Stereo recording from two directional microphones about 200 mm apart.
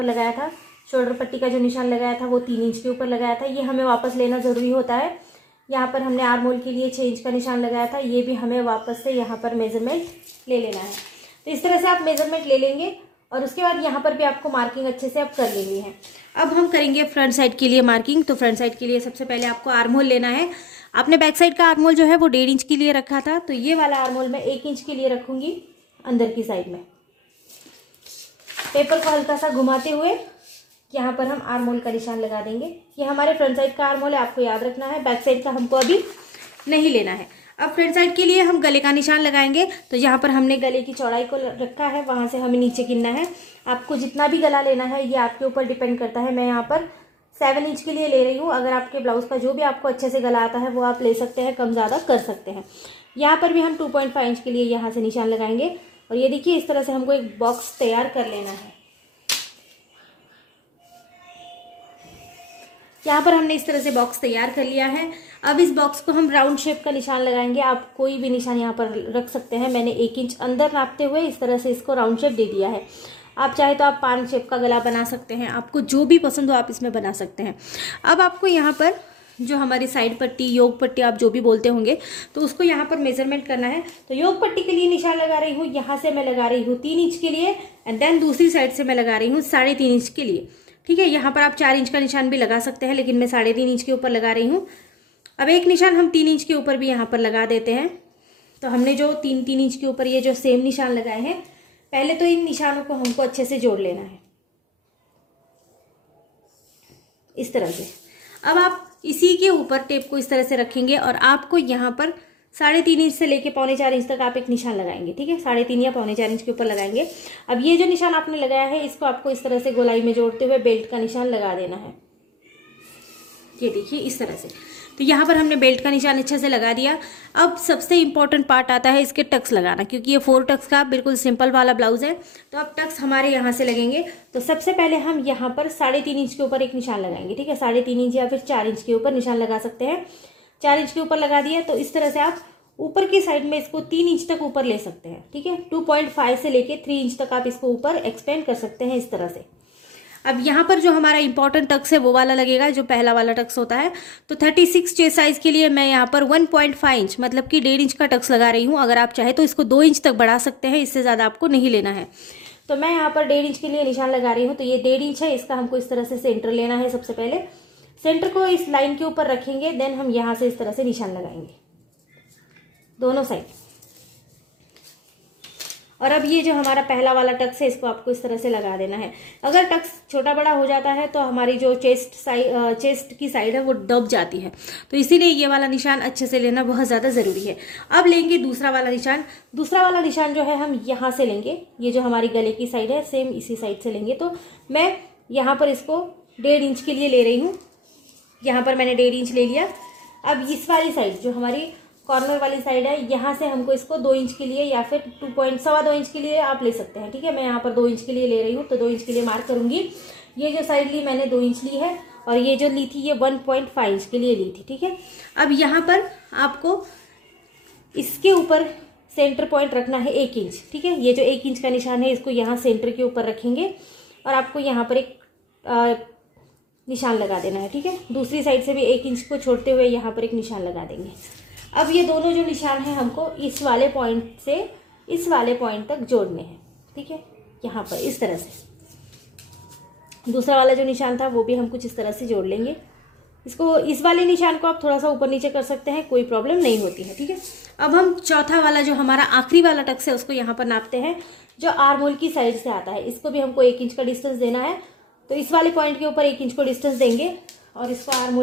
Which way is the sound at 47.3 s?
15° left (ahead or behind).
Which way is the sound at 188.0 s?
55° left (ahead or behind).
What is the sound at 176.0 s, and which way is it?
A woman's voice, 40° left (ahead or behind).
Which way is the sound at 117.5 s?
30° left (ahead or behind).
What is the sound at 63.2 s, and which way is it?
A woman's voice, 35° left (ahead or behind).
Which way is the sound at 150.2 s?
50° left (ahead or behind).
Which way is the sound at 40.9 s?
20° left (ahead or behind).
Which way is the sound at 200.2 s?
30° left (ahead or behind).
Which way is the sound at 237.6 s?
25° left (ahead or behind).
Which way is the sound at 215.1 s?
55° left (ahead or behind).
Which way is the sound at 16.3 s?
50° left (ahead or behind).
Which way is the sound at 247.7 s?
55° left (ahead or behind).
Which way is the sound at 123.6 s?
50° left (ahead or behind).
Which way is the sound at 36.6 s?
45° left (ahead or behind).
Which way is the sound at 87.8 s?
40° left (ahead or behind).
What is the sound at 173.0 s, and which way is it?
A woman's voice, 20° left (ahead or behind).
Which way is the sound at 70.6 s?
25° left (ahead or behind).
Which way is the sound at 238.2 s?
40° left (ahead or behind).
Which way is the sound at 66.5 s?
30° left (ahead or behind).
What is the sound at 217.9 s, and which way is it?
A woman's voice, 30° left (ahead or behind).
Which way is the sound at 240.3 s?
30° left (ahead or behind).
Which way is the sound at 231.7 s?
40° left (ahead or behind).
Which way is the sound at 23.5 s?
50° left (ahead or behind).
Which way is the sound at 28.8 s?
25° left (ahead or behind).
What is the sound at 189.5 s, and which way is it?
A woman's voice, 30° left (ahead or behind).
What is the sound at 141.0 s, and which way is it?
A woman's voice, 30° left (ahead or behind).